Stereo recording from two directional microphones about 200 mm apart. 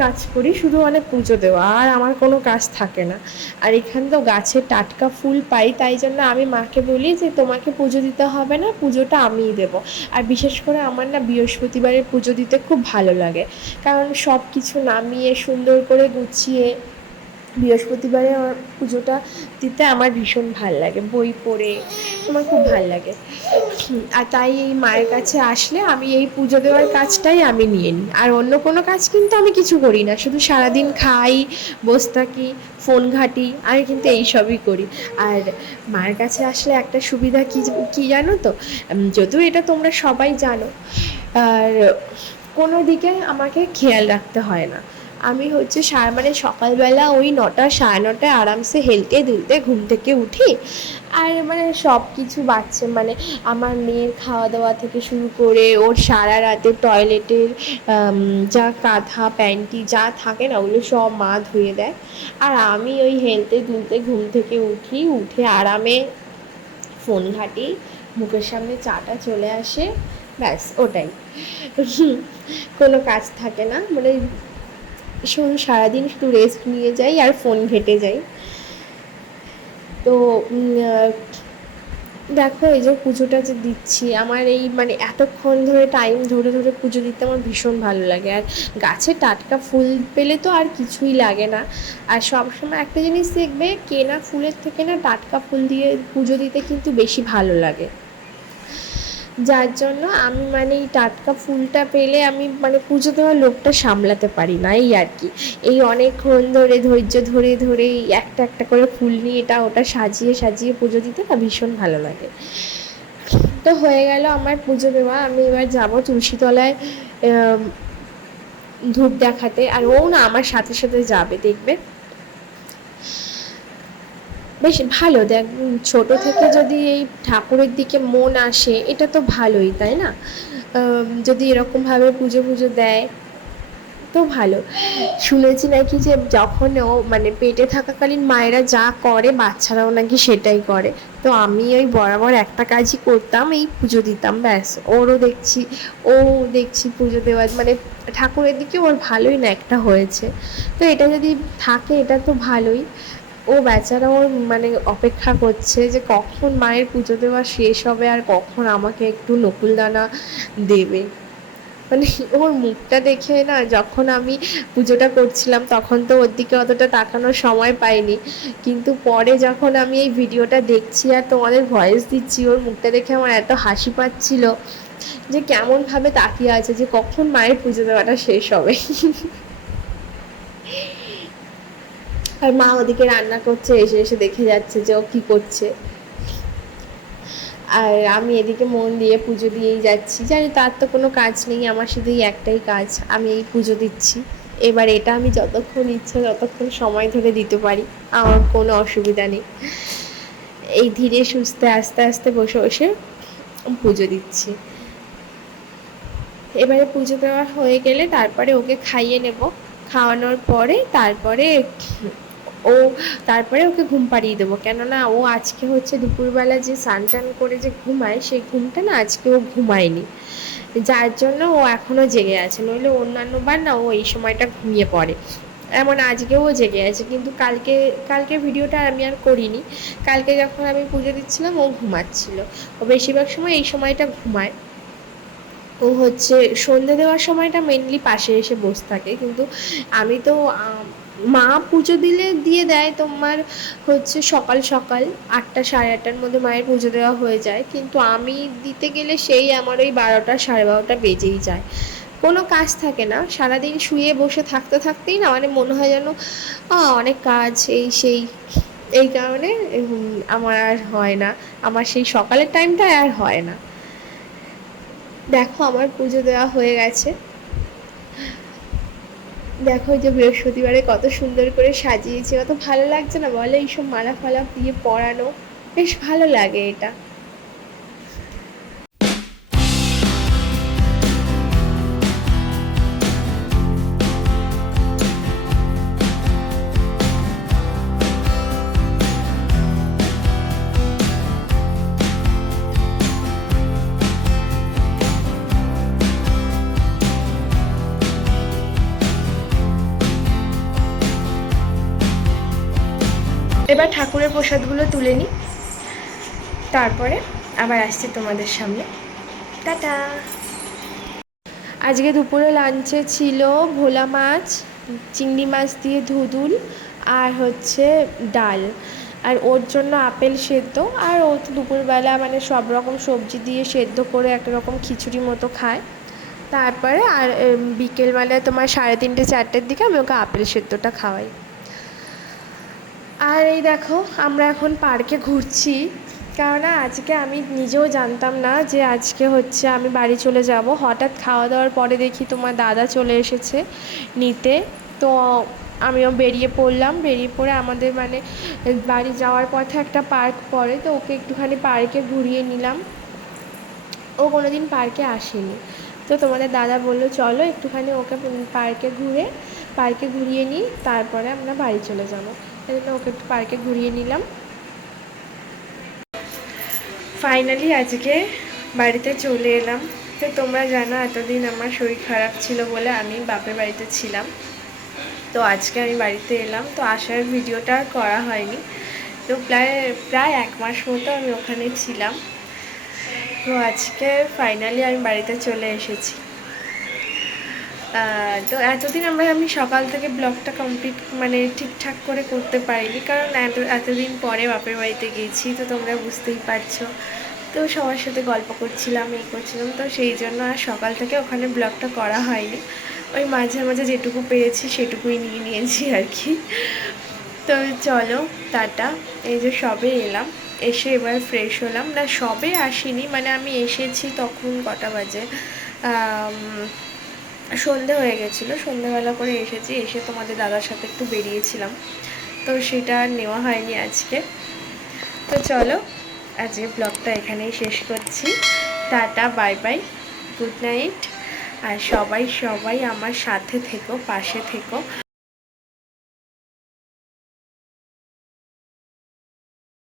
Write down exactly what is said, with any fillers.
কাজ করি শুধু মানে পুজো দেওয়া, আর আমার কোনো কাজ থাকে না। আর এখানে তো গাছে টাটকা ফুল পাই, তাই জন্য আমি মাকে বলি যে তোমাকে পুজো দিতে হবে না, পুজোটা আমিই দেবো। আর বিশেষ করে আমার না বৃহস্পতিবারে পুজো দিতে খুব ভালো লাগে, কারণ সব কিছু নামিয়ে সুন্দর করে গুছিয়ে বৃহস্পতিবারে আমার পুজোটা দিতে আমার ভীষণ ভাল লাগে, বই পড়ে আমার খুব ভাল লাগে। আর তাই এই মায়ের কাছে আসলে আমি এই পুজো দেওয়ার কাজটাই আমি নিয়ে নিই, আর অন্য কোনো কাজ কিন্তু আমি কিছু করি না, শুধু সারাদিন খাই, বসে থাকি, ফোন ঘাঁটি, আমি কিন্তু এইসবই করি। আর মায়ের কাছে আসলে একটা সুবিধা কী কী জানো তো, যদিও এটা তোমরা সবাই জানো, আর কোনো দিকে আমাকে খেয়াল রাখতে হয় না। আমি হচ্ছে মানে সকালবেলা ওই নটা সাড়ে নটায় আরামসে হেলতে দুলতে ঘুম থেকে উঠি, আর মানে সব কিছু বাচ্চা মানে আমার মেয়ের খাওয়া দাওয়া থেকে শুরু করে ওর সারা রাতে টয়লেটের যা কাঁথা প্যান্টি যা থাকে না ওগুলো সব মা ধুয়ে দেয়। আর আমি ওই হেলতে দুলতে ঘুম থেকে উঠি, উঠে আরামে ফোন ঘাঁটি, মুখের সামনে চাটা চলে আসে, ব্যাস ওটাই, কোনো কাজ থাকে না, মানে শুধু সারাদিন শুধু রেস্ট নিয়ে যাই আর ফোন ঘেঁটে যাই। তো দেখো এই যে পুজোটা যে দিচ্ছি, আমার এই মানে এতক্ষণ ধরে টাইম ধরে ধরে পুজো দিতে আমার ভীষণ ভালো লাগে। আর গাছে টাটকা ফুল পেলে তো আর কিছুই লাগে না। আর সবসময় একটা জিনিস দেখবে, কেনা ফুলের থেকে না টাটকা ফুল দিয়ে পুজো দিতে কিন্তু বেশি ভালো লাগে, যার জন্য আমি মানে এই টাটকা ফুলটা পেলে আমি মানে পুজো দেওয়ার লোকটা সামলাতে পারি না, এই আর কি। এই অনেকক্ষণ ধরে ধৈর্য ধরে ধরে একটা একটা করে ফুল নিয়ে এটা ওটা সাজিয়ে সাজিয়ে পুজো দিতে না ভীষণ ভালো লাগে। তো হয়ে গেল আমার পুজো দেওয়া, আমি এবার যাবো তুলসীতলায় ধূপ দেখাতে, আর ও না আমার সাথে সাথে যাবে, দেখবে বেশ ভালো। দেখ, ছোট থেকে যদি এই ঠাকুরের দিকে মন আসে এটা তো ভালোই, তাই না? যদি এরকমভাবে পুজো পুজো দেয় তো ভালো। শুনেছি নাকি যে যখন ও মানে পেটে থাকাকালীন মায়েরা যা করে বাচ্চারাও নাকি সেটাই করে। তো আমি ওই বরাবর একটা কাজই করতাম, এই পুজো দিতাম, ব্যাস। ওরও দেখছি ও দেখছি পুজো দেওয়া মানে ঠাকুরের দিকে ওর ভালোই না একটা হয়েছে। তো এটা যদি থাকে এটা তো ভালোই। ও বেচারা ওর মানে অপেক্ষা করছে যে কখন মায়ের পুজো দেওয়া শেষ হবে আর কখন আমাকে একটু নকুলদানা দেবে। মানে ওর মুখটা দেখে না, যখন আমি পুজোটা করছিলাম তখন তো ওর দিকে অতটা তাকানোর সময় পাইনি, কিন্তু পরে যখন আমি এই ভিডিওটা দেখছি আর তোমাদের ভয়েস দিচ্ছি, ওর মুখটা দেখে আমার এত হাসি পাচ্ছিল যে কেমনভাবে তাকিয়ে আছে যে কখন মায়ের পুজো দেওয়াটা শেষ হবে। আর মা ওদিকে রান্না করছে, এসে এসে দেখে যাচ্ছে যে ও কী করছে, আর আমি এদিকে মন দিয়ে পুজো দিয়েই যাচ্ছি। জানি তার তো কোনো কাজ নেই, আমার শুধুই একটাই কাজ, আমি এই পুজো দিচ্ছি। এবার এটা আমি যতক্ষণ ইচ্ছা ততক্ষণ সময় ধরে দিতে পারি, আমার কোনো অসুবিধা নেই। এই ধীরে সুস্থে আস্তে আস্তে বসে বসে পুজো দিচ্ছি। এবারে পুজো দেওয়া হয়ে গেলে তারপরে ওকে খাইয়ে নেব, খাওয়ানোর পরে তারপরে ও তারপরে ওকে ঘুম পাড়িয়ে দেবো, কেননা ও আজকে হচ্ছে দুপুরবেলা যে স্নান টান করে যে ঘুমায় সেই ঘুমটা না আজকে ও ঘুমায়নি, যার জন্য ও এখনও জেগে আছে। নইলে অন্যান্যবার না ও এই সময়টা ঘুমিয়ে পড়ে, এমন আজকেও জেগে আছে। কিন্তু কালকে কালকে ভিডিওটা আমি আর করিনি, কালকে যখন আমি পুজো দিচ্ছিলাম ও ঘুমাচ্ছিল। ও বেশিরভাগ সময় এই সময়টা ঘুমায়। ও হচ্ছে সন্ধে দেওয়ার সময়টা মেনলি পাশে এসে বসে থাকে, কিন্তু আমি তো মা পুজো দিলে দিয়ে দেয় তোমার হচ্ছে সকাল সকাল আটটা সাড়ে আটটার মধ্যে মায়ের পুজো দেওয়া হয়ে যায়, কিন্তু আমি দিতে গেলে সেই আমার ওই বারোটা সাড়ে বারোটা বেজেই যায়। কোনো কাজ থাকে না, সারাদিন শুয়ে বসে থাকতে থাকতেই না মানে মনে হয় যেন অনেক কাজ এই সেই, এই কারণে আমার আর হয় না, আমার সেই সকালের টাইমটা আর হয় না। দেখো আমার পুজো দেওয়া হয়ে গেছে, দেখো যে বৃহস্পতিবারে কত সুন্দর করে সাজিয়েছে, কত ভালো লাগছে না বলে এইসব মালা ফালা দিয়ে পরানো, বেশ ভালো লাগে এটা। এবার ঠাকুরের প্রসাদগুলো তুলে নিই, তারপরে আবার আসছি তোমাদের সামনে। টাটা। আজকে দুপুরে লাঞ্চে ছিল ভোলা মাছ, চিংড়ি মাছ দিয়ে ধুদুল, আর হচ্ছে ডাল, আর ওর জন্য আপেল সেদ্ধ, আর ও তো দুপুরবেলা মানে সব রকম সবজি দিয়ে সেদ্ধ করে একটা রকম খিচুড়ি মতো খায়। তারপরে আর বিকেলবেলায় তোমার সাড়ে তিনটে চারটের দিকে আমি ওকে আপেল সেদ্ধটা খাওয়াই। আর এই দেখো আমরা এখন পার্কে ঘুরছি, কেননা আজকে আমি নিজেও জানতাম না যে আজকে হচ্ছে আমি বাড়ি চলে যাব। হঠাৎ খাওয়া দাওয়ার পরে দেখি তোমার দাদা চলে এসেছে নিতে, তো আমিও বেরিয়ে পড়লাম। বেরিয়ে পড়ে আমাদের মানে বাড়ি যাওয়ার পথে একটা পার্ক পড়ে, তো ওকে একটুখানি পার্কে ঘুরিয়ে নিলাম। ও কোনো দিন পার্কে আসেনি, তো তোমাদের দাদা বললো চলো একটুখানি ওকে পার্কে ঘুরে পার্কে ঘুরিয়ে নিই, তারপরে আমরা বাড়ি চলে যাবো। এই জন্য ওকে একটু পার্কে ঘুরিয়ে নিলাম। ফাইনালি আজকে বাড়িতে চলে এলাম। তো তোমরা জানো এতদিন আমার শরীর খারাপ ছিল বলে আমি বাপের বাড়িতে ছিলাম, তো আজকে আমি বাড়িতে এলাম। তো আসার ভিডিওটা আর করা হয়নি, তো প্রায় প্রায় এক মাস মতো আমি ওখানে ছিলাম। তো আজকে ফাইনালি আমি বাড়িতে চলে এসেছি। তো এতদিন আমরা আমি সকাল থেকে ব্লগটা কমপ্লিট মানে ঠিকঠাক করে করতে পারিনি, কারণ এত এতদিন পরে বাপের বাড়িতে গেছি, তো তোমরা বুঝতেই পারছো। তো সবার সাথে গল্প করছিলাম, এই করছিলাম, তো সেই জন্য আর সকাল থেকে ওখানে ব্লগটা করা হয়নি। ওই মাঝে মাঝে যেটুকু পেরেছি সেটুকুই নিয়ে নিয়েছি আর কি। তো চলো টাটা। এই যে সবে এলাম, এসে এবার ফ্রেশ হলাম। না সবে আসিনি, মানে আমি এসেছি তখন কটা বাজে, সন্ধে হয়ে গেছিলো, সন্ধেবেলা করে এসেছি। এসে তোমাদের দাদার সাথে একটু বেরিয়েছিলাম, তো সেটা নেওয়া হয়নি আজকে। তো চলো আজকে ব্লগটা এখানেই শেষ করছি। Tata, bye bye, good night. আর সবাই সবাই আমার সাথে থেকো, পাশে থেকো।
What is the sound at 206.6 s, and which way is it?
A woman's voice, 55° right (ahead or behind).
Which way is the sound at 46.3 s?
45° right (ahead or behind).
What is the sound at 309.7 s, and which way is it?
Speech, centre (ahead or behind).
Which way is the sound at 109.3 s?
45° right (ahead or behind).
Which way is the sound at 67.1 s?
25° right (ahead or behind).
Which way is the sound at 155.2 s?
45° right (ahead or behind).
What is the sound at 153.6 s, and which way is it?
A woman's voice, 45° right (ahead or behind).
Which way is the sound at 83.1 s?
40° right (ahead or behind).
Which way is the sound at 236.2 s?
50° right (ahead or behind).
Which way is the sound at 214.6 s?
55° right (ahead or behind).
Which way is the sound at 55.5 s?
45° right (ahead or behind).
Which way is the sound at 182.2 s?
35° right (ahead or behind).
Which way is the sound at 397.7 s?
5° left (ahead or behind).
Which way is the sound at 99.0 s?
40° right (ahead or behind).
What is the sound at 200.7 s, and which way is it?
A woman's voice, 50° right (ahead or behind).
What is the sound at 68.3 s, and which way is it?
A woman's voice, 40° right (ahead or behind).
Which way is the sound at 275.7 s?
45° right (ahead or behind).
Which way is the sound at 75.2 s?
35° right (ahead or behind).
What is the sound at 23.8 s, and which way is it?
A woman's voice, 50° right (ahead or behind).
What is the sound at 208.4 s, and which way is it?
A woman's voice, 55° right (ahead or behind).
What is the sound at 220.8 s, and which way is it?
A woman's voice, 50° right (ahead or behind).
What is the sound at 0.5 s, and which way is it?
A woman's voice, 45° right (ahead or behind).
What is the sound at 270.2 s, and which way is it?
A woman's voice, 45° right (ahead or behind).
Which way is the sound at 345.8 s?
50° right (ahead or behind).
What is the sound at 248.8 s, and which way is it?
A woman's voice, 50° right (ahead or behind).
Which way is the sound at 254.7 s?
50° right (ahead or behind).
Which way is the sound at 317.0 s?
40° right (ahead or behind).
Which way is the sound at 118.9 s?
50° right (ahead or behind).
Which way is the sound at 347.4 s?
50° right (ahead or behind).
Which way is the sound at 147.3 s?
50° right (ahead or behind).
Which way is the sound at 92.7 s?
40° right (ahead or behind).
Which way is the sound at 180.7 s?
35° right (ahead or behind).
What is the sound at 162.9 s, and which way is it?
A woman's voice, 45° right (ahead or behind).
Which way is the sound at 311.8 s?
45° right (ahead or behind).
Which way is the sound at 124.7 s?
45° right (ahead or behind).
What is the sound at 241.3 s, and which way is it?
A woman's voice, 50° right (ahead or behind).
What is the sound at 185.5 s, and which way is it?
A woman's voice, 40° right (ahead or behind).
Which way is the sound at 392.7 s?
Centre (ahead or behind).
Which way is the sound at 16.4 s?
30° right (ahead or behind).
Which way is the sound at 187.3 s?
40° right (ahead or behind).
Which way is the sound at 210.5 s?
55° right (ahead or behind).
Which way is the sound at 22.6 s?
45° right (ahead or behind).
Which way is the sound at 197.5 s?
45° right (ahead or behind).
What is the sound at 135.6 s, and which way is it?
A woman's voice, 55° right (ahead or behind).